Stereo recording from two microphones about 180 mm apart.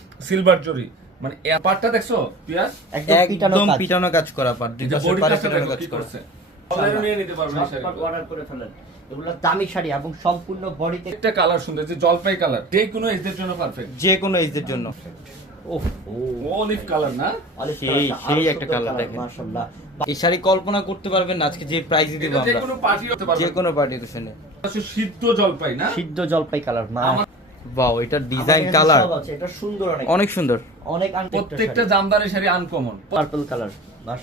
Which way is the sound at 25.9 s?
5° left (ahead or behind).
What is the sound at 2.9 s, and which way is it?
Speech, 10° right (ahead or behind).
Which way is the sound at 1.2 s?
80° right.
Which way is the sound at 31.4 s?
65° right (ahead or behind).